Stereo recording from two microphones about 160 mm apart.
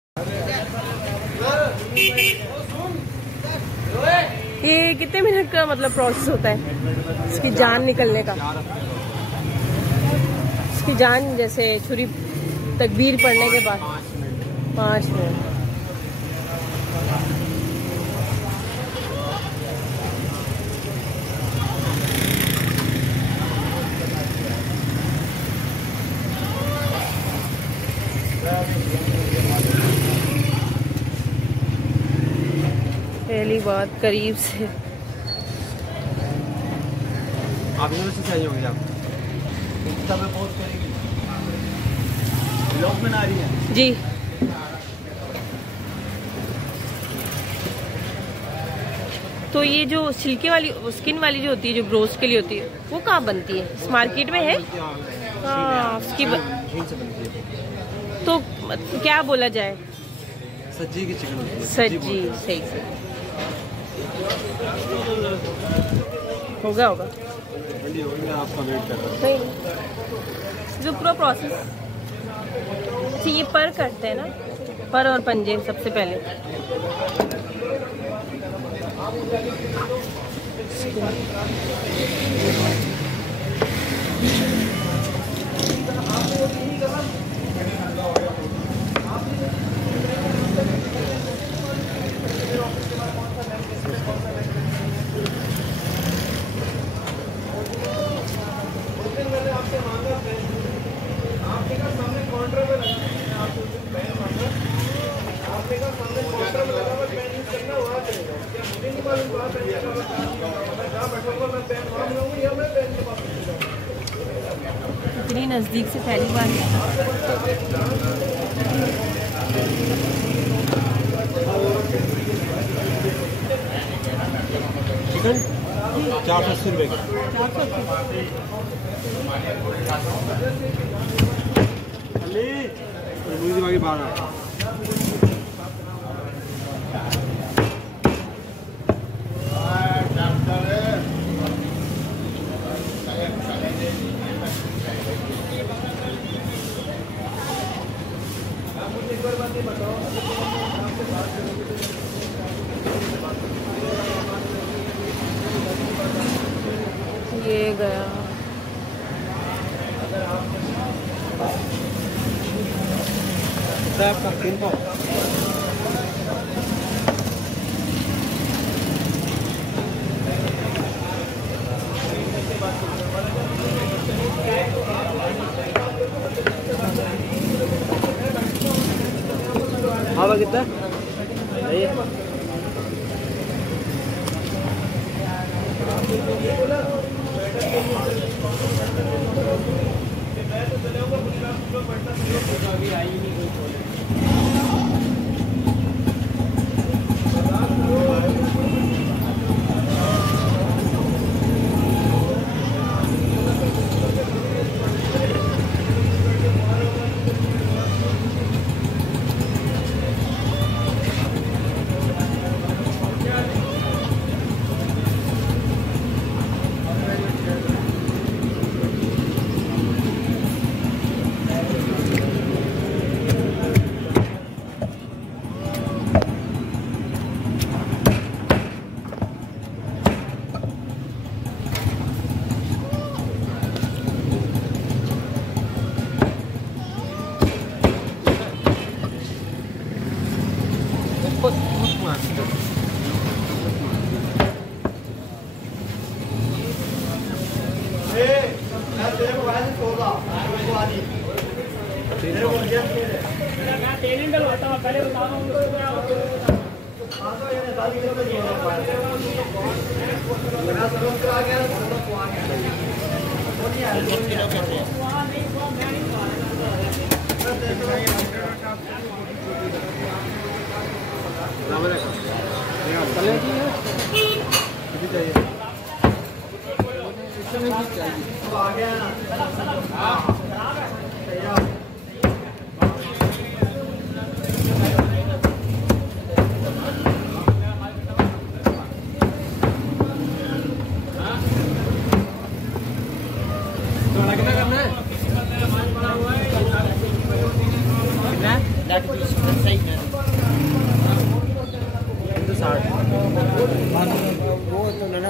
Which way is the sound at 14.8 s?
20° left (ahead or behind).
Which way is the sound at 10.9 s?
20° left (ahead or behind).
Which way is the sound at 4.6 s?
15° left (ahead or behind).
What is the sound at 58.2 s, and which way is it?
Speech, centre (ahead or behind).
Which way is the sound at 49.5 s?
5° left (ahead or behind).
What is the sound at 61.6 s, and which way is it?
Speech, 10° left (ahead or behind).